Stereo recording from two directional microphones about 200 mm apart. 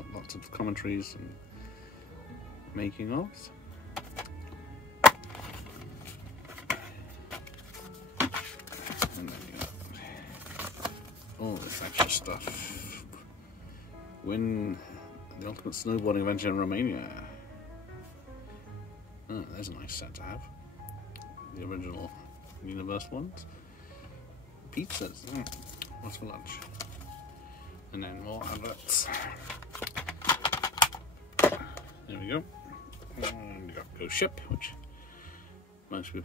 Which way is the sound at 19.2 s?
45° left (ahead or behind).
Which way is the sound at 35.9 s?
40° left (ahead or behind).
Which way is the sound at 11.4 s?
50° left (ahead or behind).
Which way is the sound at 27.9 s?
45° left (ahead or behind).